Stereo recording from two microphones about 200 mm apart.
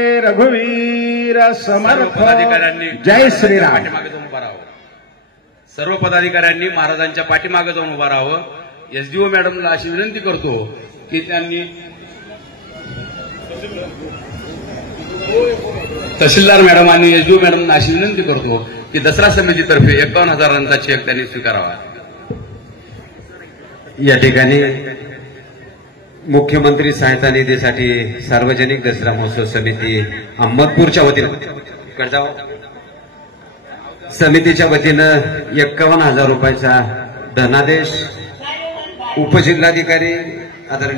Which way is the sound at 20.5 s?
55° left (ahead or behind).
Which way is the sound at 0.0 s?
55° left (ahead or behind).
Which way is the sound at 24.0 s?
60° left (ahead or behind).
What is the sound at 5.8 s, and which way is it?
A man's voice, 60° left (ahead or behind).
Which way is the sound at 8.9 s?
50° left (ahead or behind).